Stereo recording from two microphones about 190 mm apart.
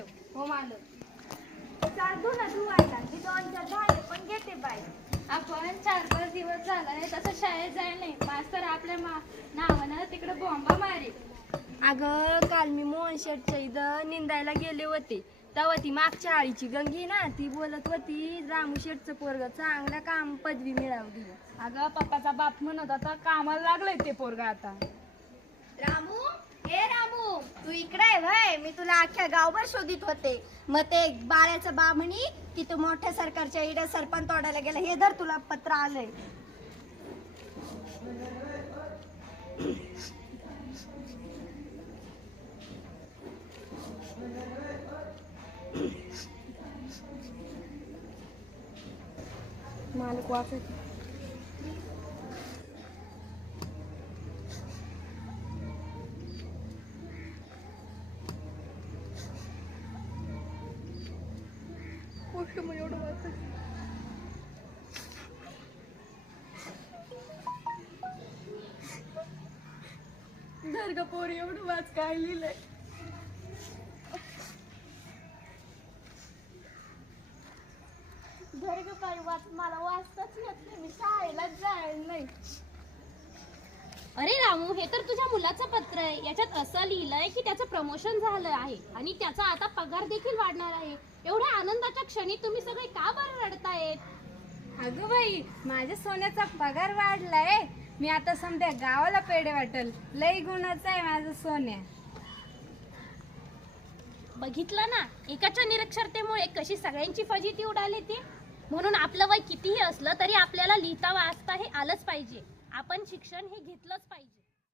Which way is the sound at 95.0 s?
20° left (ahead or behind).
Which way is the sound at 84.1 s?
15° right (ahead or behind).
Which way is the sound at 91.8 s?
20° right (ahead or behind).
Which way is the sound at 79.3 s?
15° right (ahead or behind).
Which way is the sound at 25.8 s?
55° left (ahead or behind).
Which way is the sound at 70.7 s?
5° left (ahead or behind).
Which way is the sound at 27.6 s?
10° left (ahead or behind).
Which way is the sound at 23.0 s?
15° right (ahead or behind).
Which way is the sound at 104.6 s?
10° right (ahead or behind).